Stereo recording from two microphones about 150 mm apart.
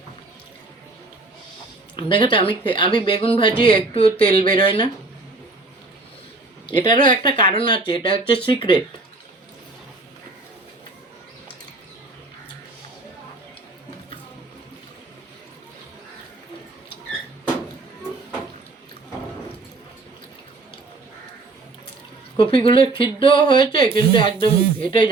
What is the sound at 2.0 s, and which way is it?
A woman's voice, 35° left (ahead or behind).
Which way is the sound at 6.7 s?
30° left (ahead or behind).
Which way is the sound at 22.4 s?
35° left (ahead or behind).